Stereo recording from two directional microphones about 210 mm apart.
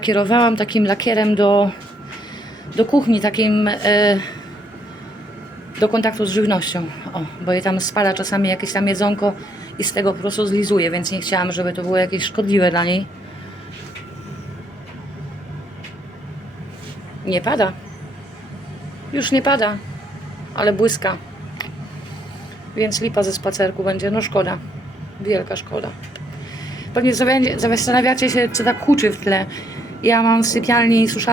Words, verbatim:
Kierowałam takim lakierem do, do kuchni, takim y, do kontaktu z żywnością, o, bo je tam spada czasami jakieś tam jedzonko i z tego po prostu zlizuje, więc nie chciałam, żeby to było jakieś szkodliwe dla niej. Nie pada. Już nie pada, ale błyska. Więc lipa ze spacerku będzie, no szkoda. Wielka szkoda. Pewnie zastanawiacie się, co tak huczy w tle. Ja mam w sypialni suszarkę.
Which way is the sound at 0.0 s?
20° left (ahead or behind).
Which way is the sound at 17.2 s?
20° left (ahead or behind).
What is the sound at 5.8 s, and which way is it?
Speech, 20° left (ahead or behind).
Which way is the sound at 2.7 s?
20° left (ahead or behind).